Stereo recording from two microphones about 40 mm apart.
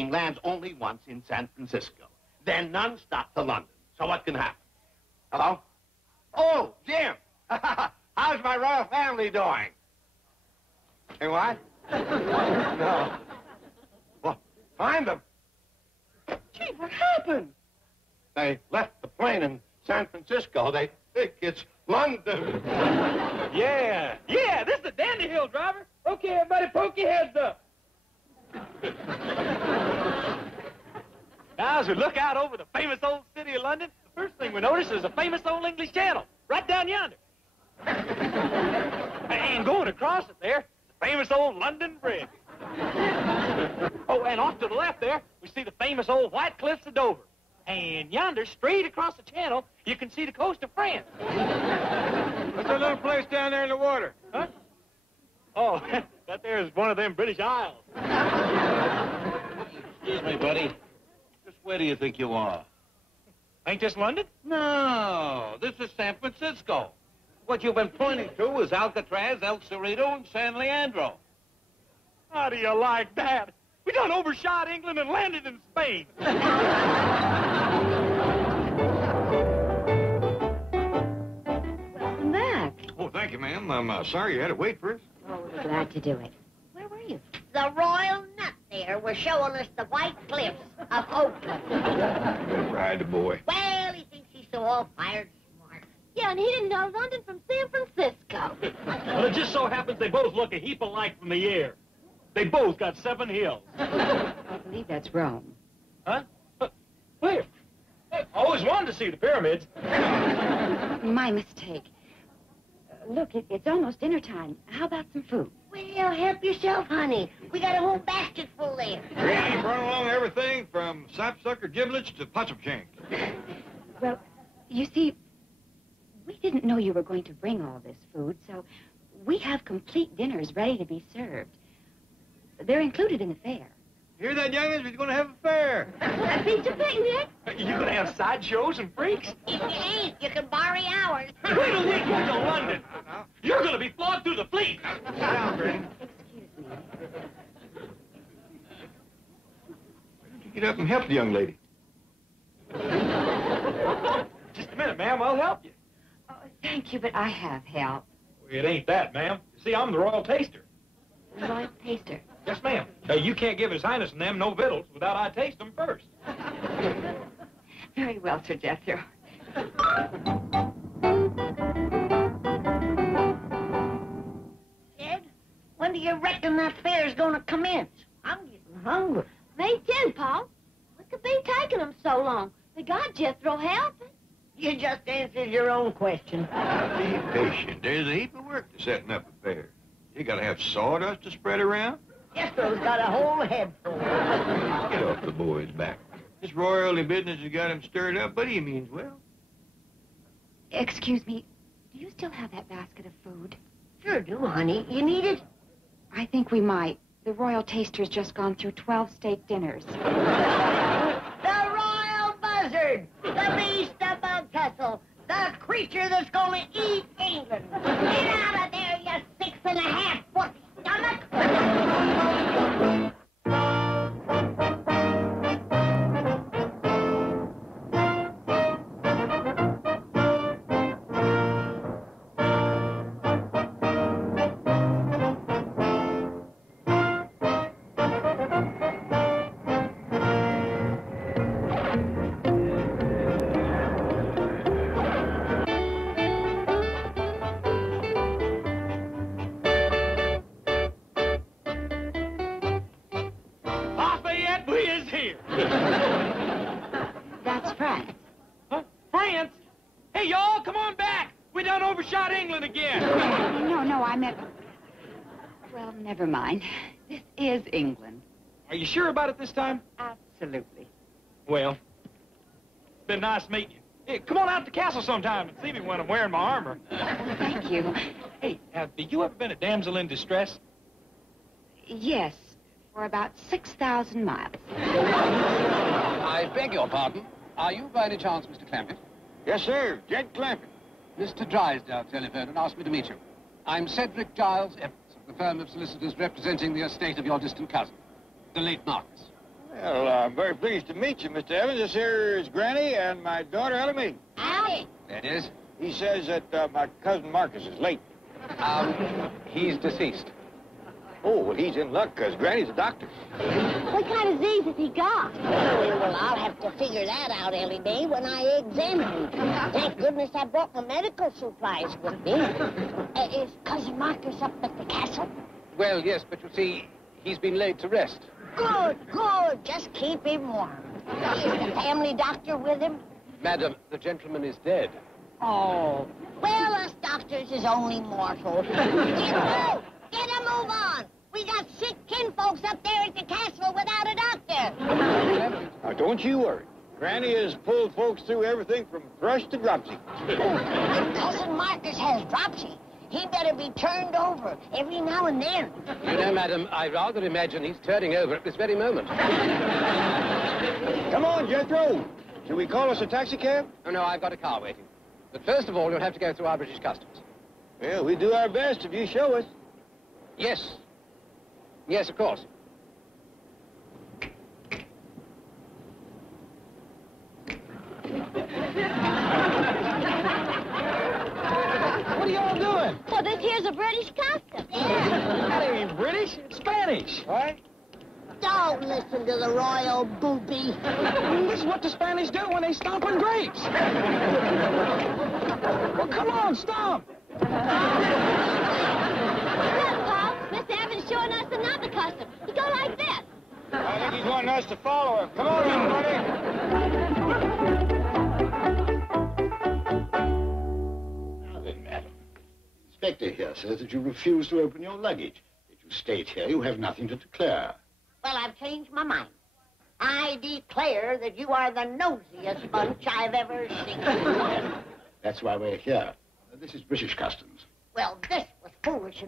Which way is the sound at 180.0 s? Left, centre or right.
Centre.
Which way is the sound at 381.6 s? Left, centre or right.
Centre.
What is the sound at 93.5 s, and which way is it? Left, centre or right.
Meow, centre.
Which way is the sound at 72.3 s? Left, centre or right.
Centre.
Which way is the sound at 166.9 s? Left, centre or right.
Centre.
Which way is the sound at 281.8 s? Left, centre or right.
Centre.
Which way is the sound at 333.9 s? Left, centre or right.
Centre.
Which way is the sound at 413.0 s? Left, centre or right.
Centre.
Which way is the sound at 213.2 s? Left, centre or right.
Centre.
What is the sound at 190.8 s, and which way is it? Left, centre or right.
Speech, centre.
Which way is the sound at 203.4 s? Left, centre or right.
Centre.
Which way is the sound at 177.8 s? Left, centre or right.
Centre.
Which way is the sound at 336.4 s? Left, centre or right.
Centre.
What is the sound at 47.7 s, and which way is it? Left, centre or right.
Speech, centre.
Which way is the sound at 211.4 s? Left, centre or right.
Centre.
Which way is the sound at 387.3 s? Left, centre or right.
Centre.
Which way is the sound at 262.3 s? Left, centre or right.
Centre.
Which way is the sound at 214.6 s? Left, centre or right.
Centre.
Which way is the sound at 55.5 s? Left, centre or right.
Centre.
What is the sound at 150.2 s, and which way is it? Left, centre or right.
A man's voice, centre.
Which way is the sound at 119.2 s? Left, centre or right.
Centre.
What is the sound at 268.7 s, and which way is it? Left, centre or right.
A man's voice, centre.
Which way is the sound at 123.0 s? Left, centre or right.
Centre.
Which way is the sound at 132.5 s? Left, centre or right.
Centre.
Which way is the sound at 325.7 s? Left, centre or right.
Centre.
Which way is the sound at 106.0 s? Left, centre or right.
Centre.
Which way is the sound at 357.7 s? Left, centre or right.
Centre.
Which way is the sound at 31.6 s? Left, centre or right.
Centre.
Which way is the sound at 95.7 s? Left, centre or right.
Centre.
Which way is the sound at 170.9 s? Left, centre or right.
Centre.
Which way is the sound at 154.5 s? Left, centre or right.
Centre.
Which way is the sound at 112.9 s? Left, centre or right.
Centre.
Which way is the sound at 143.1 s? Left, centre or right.
Centre.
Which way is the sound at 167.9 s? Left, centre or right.
Centre.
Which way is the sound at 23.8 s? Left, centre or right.
Centre.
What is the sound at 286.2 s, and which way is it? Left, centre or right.
A man's voice, centre.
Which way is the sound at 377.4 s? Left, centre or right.
Centre.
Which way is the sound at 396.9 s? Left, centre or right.
Centre.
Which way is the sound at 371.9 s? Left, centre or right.
Centre.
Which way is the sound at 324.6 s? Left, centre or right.
Centre.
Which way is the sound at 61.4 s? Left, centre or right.
Centre.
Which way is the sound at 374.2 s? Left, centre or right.
Right.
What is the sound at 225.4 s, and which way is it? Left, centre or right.
Music, centre.